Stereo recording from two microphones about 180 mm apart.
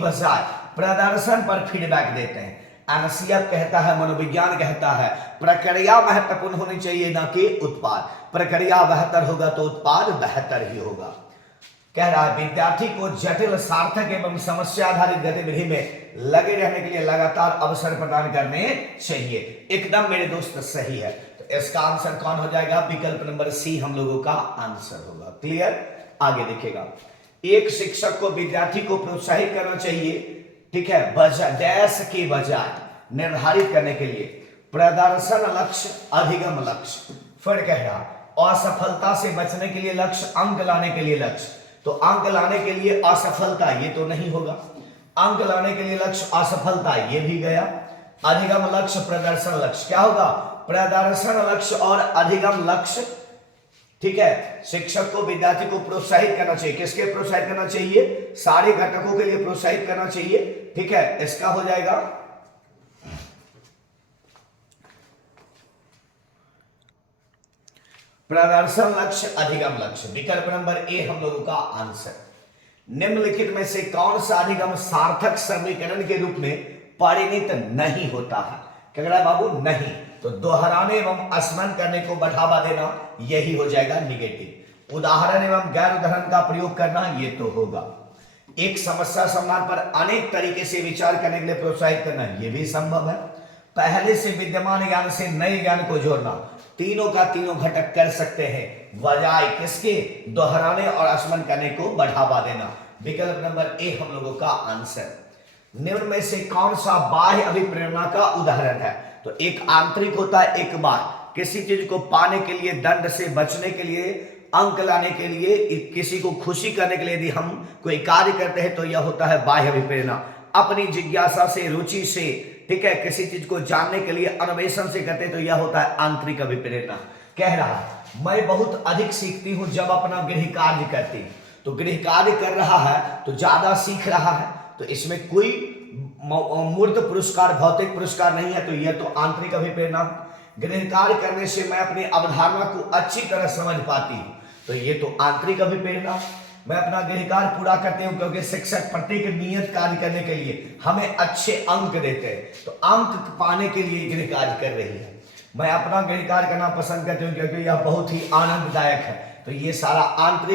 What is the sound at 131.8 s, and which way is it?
A man's voice, 30° right (ahead or behind).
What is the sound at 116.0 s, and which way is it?
A man's voice, 10° left (ahead or behind).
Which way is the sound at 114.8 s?
20° left (ahead or behind).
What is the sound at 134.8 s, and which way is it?
A man's voice, 25° right (ahead or behind).